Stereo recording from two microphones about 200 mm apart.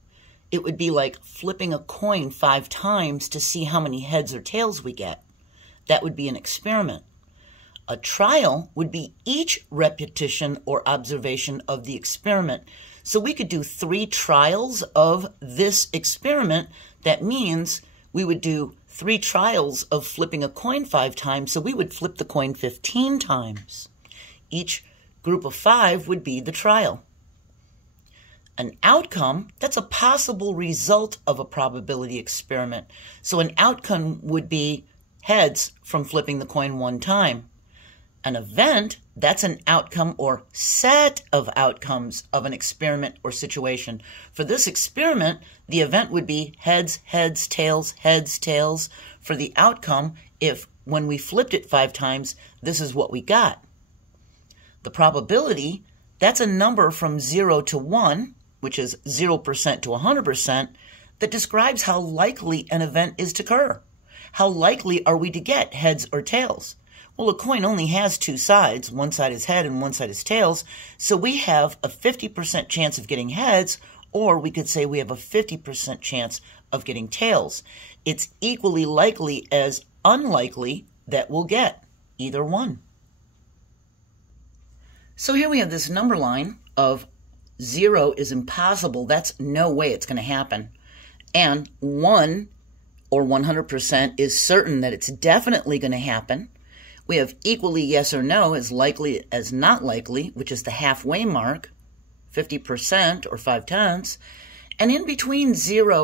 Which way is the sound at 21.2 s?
35° right (ahead or behind).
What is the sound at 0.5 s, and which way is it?
Speech, 35° right (ahead or behind).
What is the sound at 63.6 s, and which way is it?
Speech, 45° right (ahead or behind).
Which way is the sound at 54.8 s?
45° right (ahead or behind).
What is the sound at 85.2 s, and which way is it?
Speech, 50° right (ahead or behind).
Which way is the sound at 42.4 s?
45° right (ahead or behind).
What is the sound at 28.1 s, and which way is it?
Speech, 40° right (ahead or behind).